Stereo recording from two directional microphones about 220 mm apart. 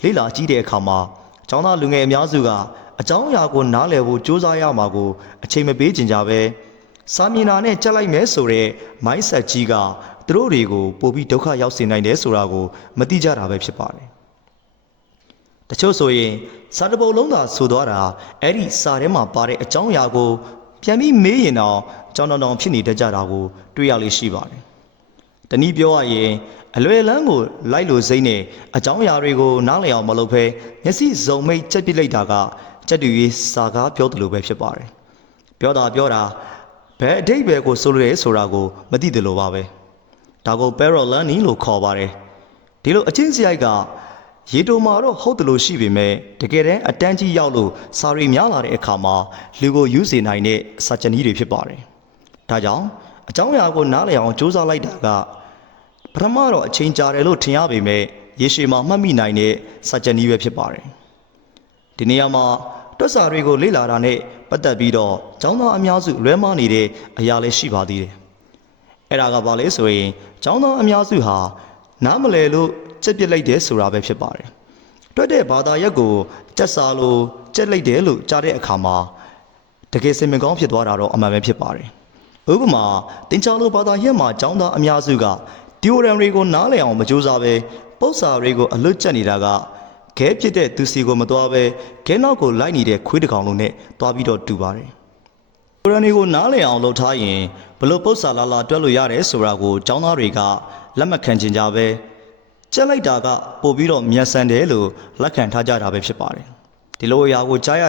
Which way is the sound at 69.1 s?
55° left (ahead or behind).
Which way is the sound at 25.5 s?
55° left (ahead or behind).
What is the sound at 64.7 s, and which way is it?
A man's voice, 55° left (ahead or behind).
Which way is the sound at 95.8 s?
50° left (ahead or behind).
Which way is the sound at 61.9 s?
55° left (ahead or behind).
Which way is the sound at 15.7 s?
55° left (ahead or behind).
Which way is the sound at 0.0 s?
55° left (ahead or behind).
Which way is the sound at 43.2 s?
55° left (ahead or behind).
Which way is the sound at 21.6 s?
55° left (ahead or behind).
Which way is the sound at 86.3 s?
55° left (ahead or behind).